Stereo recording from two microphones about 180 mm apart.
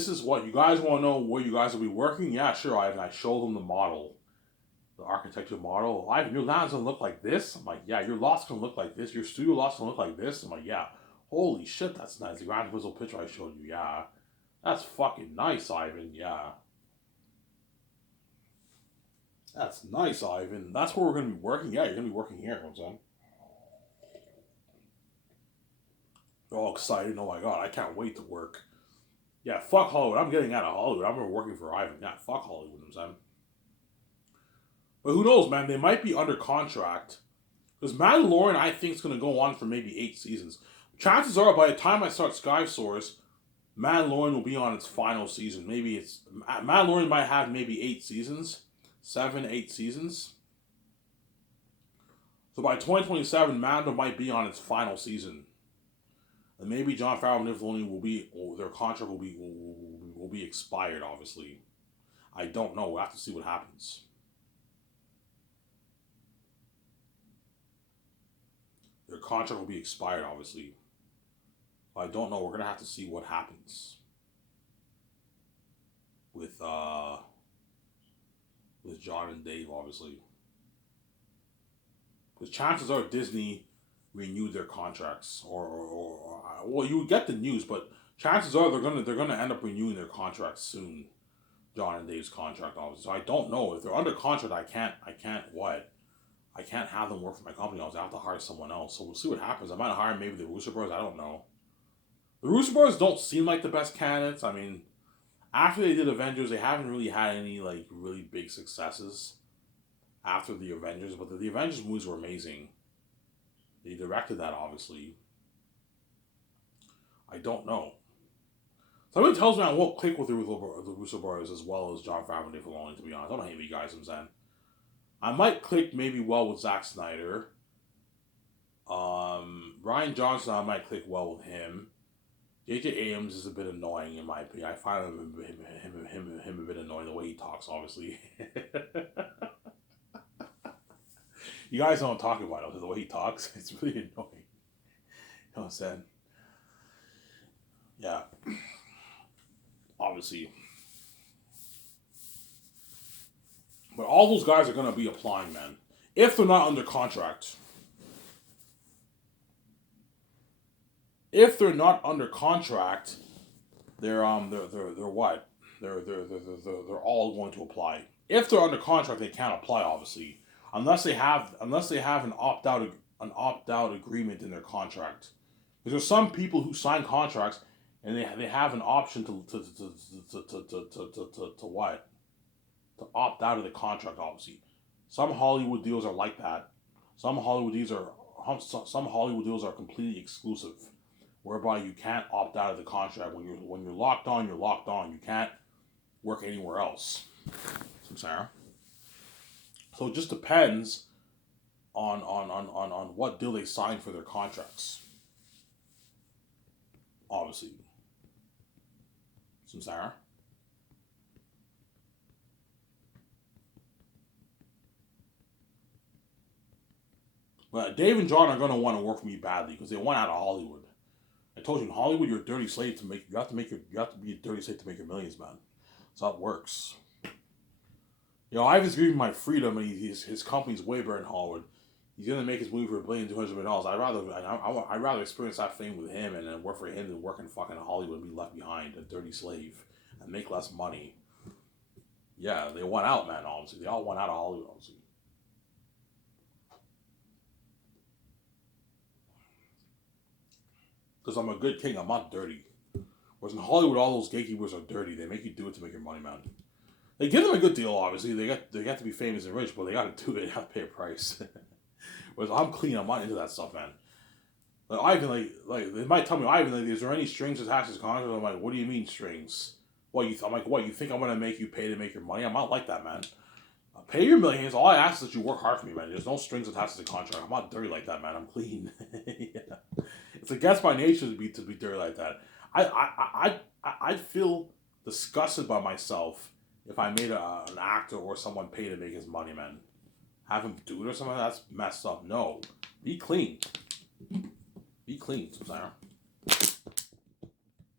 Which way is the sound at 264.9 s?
20° left (ahead or behind).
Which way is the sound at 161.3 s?
25° left (ahead or behind).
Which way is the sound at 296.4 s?
35° right (ahead or behind).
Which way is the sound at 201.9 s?
20° left (ahead or behind).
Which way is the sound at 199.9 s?
20° left (ahead or behind).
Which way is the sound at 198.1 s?
25° left (ahead or behind).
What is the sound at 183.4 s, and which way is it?
Speech, 25° left (ahead or behind).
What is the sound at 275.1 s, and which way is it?
Speech, 20° left (ahead or behind).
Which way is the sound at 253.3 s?
20° left (ahead or behind).